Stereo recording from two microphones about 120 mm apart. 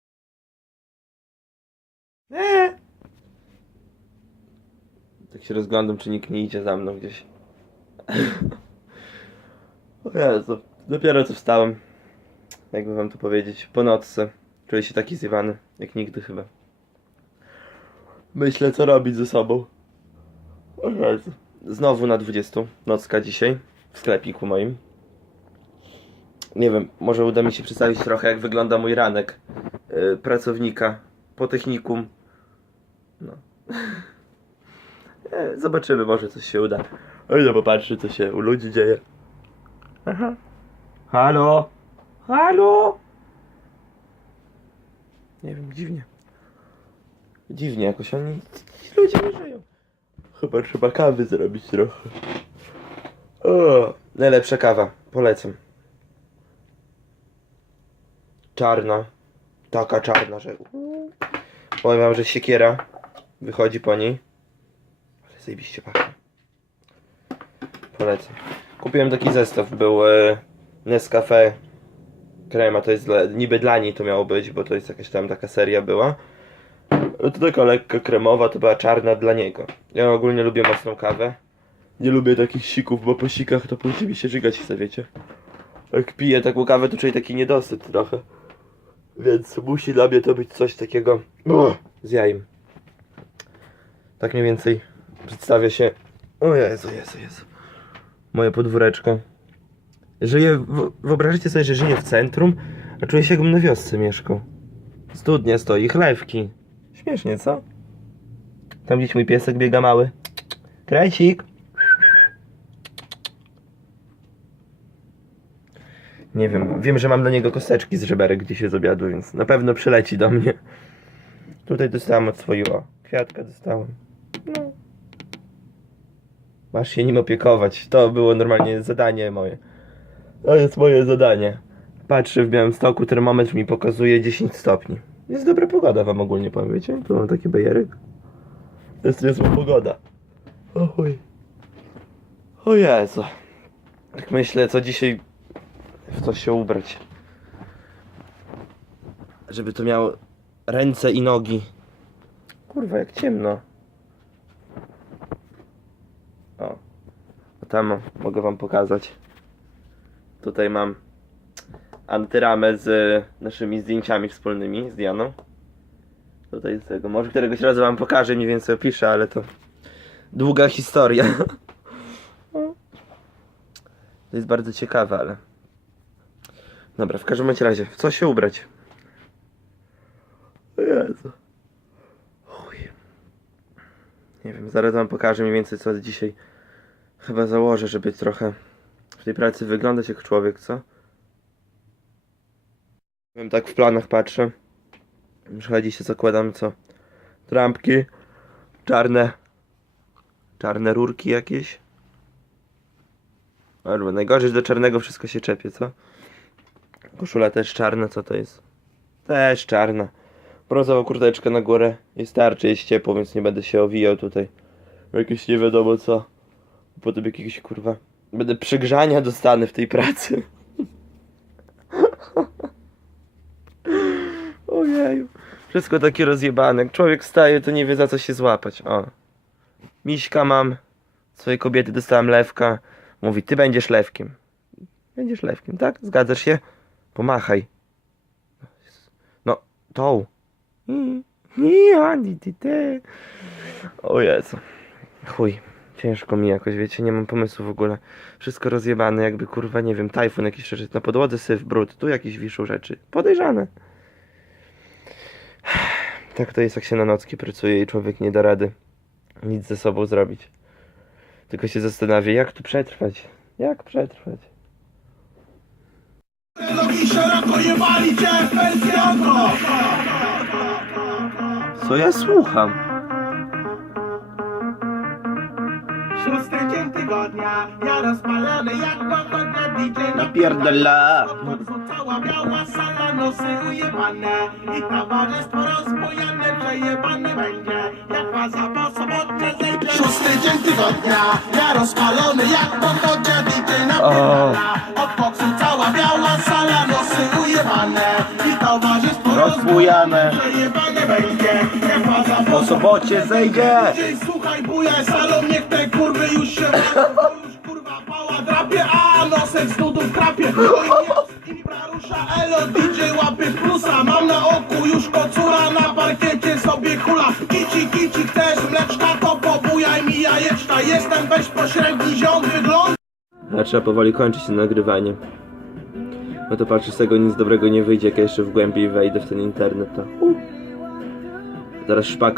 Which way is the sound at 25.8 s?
50° right (ahead or behind).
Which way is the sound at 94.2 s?
25° right (ahead or behind).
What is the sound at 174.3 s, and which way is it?
Speech, 25° right (ahead or behind).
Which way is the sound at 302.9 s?
45° right (ahead or behind).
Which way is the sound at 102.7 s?
25° left (ahead or behind).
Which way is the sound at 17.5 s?
35° right (ahead or behind).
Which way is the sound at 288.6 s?
80° right.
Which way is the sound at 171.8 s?
60° right (ahead or behind).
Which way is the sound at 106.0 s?
15° right (ahead or behind).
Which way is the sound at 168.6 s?
35° right (ahead or behind).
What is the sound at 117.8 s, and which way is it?
Speech, 10° right (ahead or behind).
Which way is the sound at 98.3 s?
25° right (ahead or behind).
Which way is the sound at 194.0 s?
10° right (ahead or behind).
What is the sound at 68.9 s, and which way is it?
Speech, 35° right (ahead or behind).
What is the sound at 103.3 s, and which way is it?
Speech, 25° right (ahead or behind).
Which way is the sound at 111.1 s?
40° right (ahead or behind).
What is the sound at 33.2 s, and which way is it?
Speech, 25° right (ahead or behind).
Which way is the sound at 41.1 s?
25° right (ahead or behind).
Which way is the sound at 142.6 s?
15° right (ahead or behind).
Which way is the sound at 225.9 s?
5° right (ahead or behind).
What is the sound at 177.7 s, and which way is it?
Speech, 15° right (ahead or behind).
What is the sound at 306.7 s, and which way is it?
Music, 40° right (ahead or behind).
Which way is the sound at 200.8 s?
20° right (ahead or behind).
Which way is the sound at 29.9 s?
20° right (ahead or behind).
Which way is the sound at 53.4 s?
25° right (ahead or behind).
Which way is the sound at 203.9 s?
25° right (ahead or behind).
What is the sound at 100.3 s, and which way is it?
Speech, 30° right (ahead or behind).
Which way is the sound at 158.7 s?
25° right (ahead or behind).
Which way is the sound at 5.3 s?
40° right (ahead or behind).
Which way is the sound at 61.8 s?
20° right (ahead or behind).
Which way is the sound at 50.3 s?
30° right (ahead or behind).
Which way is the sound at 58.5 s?
30° right (ahead or behind).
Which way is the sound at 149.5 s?
35° right (ahead or behind).